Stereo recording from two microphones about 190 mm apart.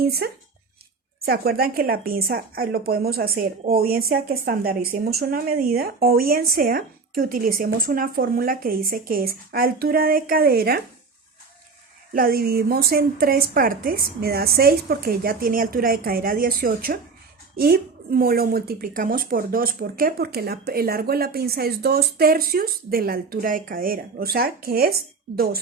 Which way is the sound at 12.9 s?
50° right (ahead or behind).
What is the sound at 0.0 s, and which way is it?
Speech, 55° right (ahead or behind).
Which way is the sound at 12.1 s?
50° right (ahead or behind).